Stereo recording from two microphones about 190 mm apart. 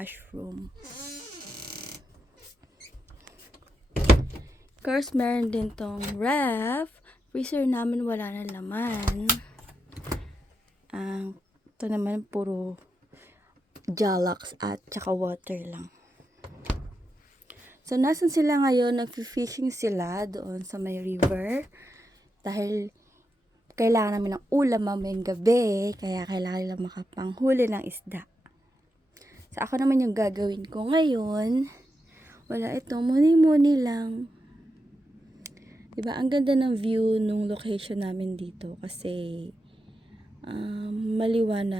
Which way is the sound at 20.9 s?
10° right (ahead or behind).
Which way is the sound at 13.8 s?
20° right (ahead or behind).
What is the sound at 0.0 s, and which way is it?
Speech, 10° right (ahead or behind).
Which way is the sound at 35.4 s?
15° right (ahead or behind).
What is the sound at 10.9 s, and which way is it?
Speech, 5° right (ahead or behind).